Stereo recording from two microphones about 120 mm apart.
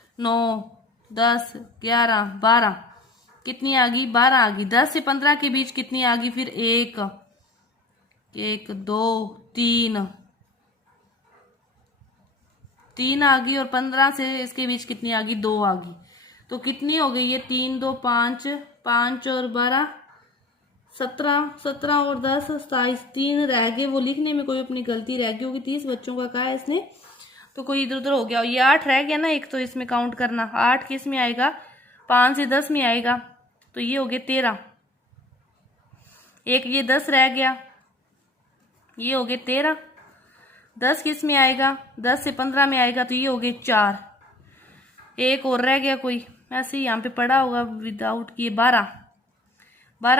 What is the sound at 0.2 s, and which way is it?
A woman's voice, 35° left (ahead or behind).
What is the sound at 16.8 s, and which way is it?
Speech, 30° left (ahead or behind).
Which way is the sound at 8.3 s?
30° left (ahead or behind).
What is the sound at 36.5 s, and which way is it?
Speech, 15° left (ahead or behind).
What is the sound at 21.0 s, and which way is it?
A woman's voice, 45° left (ahead or behind).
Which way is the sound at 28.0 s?
Centre (ahead or behind).